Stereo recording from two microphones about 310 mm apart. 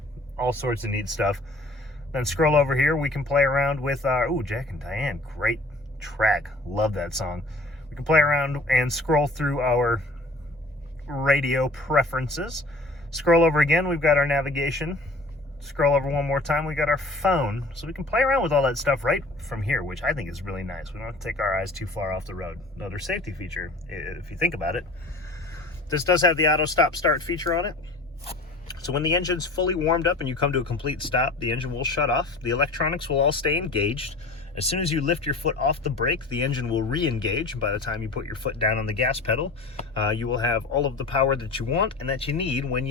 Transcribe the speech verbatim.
all sorts of neat stuff. Then scroll over here, we can play around with our, ooh, Jack and Diane, great track, love that song. We can play around and scroll through our radio preferences. Scroll over again, we've got our navigation. Scroll over one more time, we got our phone. So we can play around with all that stuff right from here, which I think is really nice. We don't have to take our eyes too far off the road. Another safety feature, if you think about it. This does have the auto stop start feature on it. So when the engine's fully warmed up and you come to a complete stop, the engine will shut off. The electronics will all stay engaged. As soon as you lift your foot off the brake, the engine will re-engage. By the time you put your foot down on the gas pedal, uh, you will have all of the power that you want and that you need when you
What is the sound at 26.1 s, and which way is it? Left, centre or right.
Speech, centre.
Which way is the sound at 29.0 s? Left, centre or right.
Centre.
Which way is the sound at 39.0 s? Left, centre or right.
Centre.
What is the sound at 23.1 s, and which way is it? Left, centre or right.
Speech, centre.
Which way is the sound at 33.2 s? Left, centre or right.
Centre.